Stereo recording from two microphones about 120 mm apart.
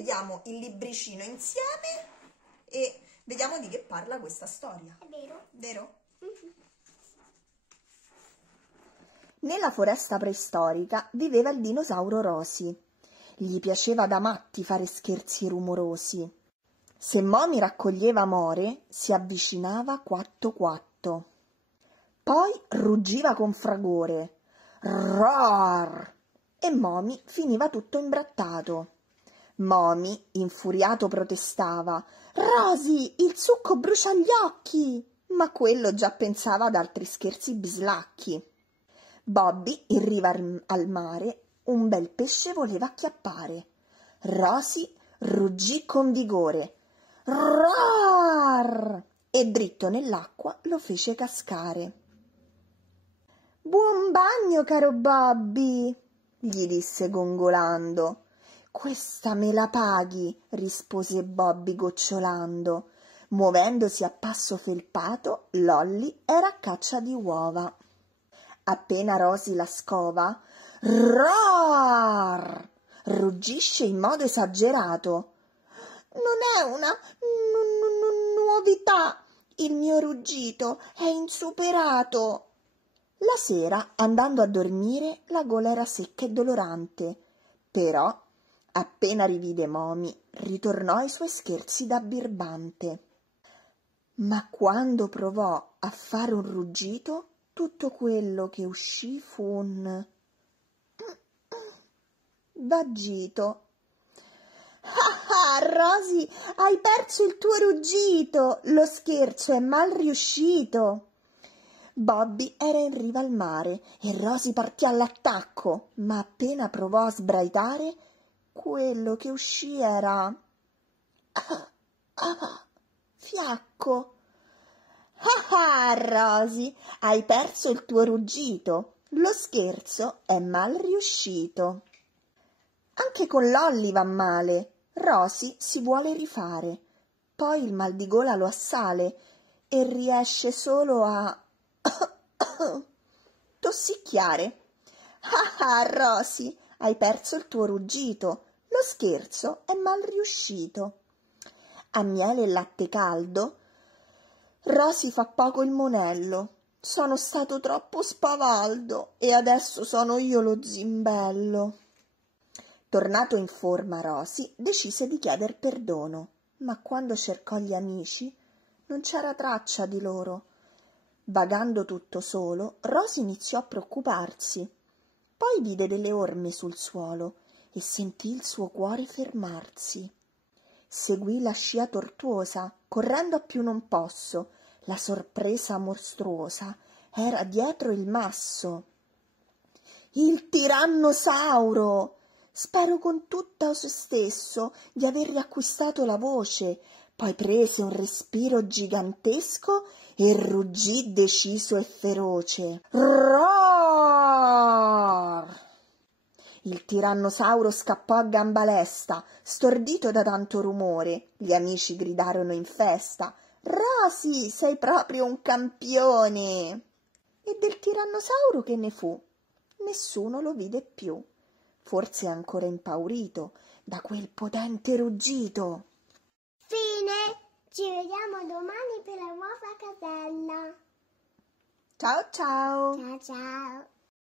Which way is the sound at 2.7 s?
50° left (ahead or behind).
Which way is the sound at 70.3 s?
35° right (ahead or behind).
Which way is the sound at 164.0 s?
30° right (ahead or behind).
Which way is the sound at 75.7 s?
35° right (ahead or behind).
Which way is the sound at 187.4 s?
35° right (ahead or behind).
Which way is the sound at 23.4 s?
25° right (ahead or behind).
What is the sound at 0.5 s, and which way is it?
Speech, 80° left.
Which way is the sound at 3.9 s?
50° left (ahead or behind).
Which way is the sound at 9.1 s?
25° right (ahead or behind).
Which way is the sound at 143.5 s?
30° right (ahead or behind).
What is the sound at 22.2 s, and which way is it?
Speech, 25° right (ahead or behind).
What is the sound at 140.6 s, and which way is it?
Cough, 30° right (ahead or behind).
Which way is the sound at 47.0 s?
30° right (ahead or behind).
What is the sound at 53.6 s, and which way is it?
A child's voice, 25° right (ahead or behind).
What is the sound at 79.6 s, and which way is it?
A woman's voice, 35° right (ahead or behind).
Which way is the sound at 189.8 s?
35° right (ahead or behind).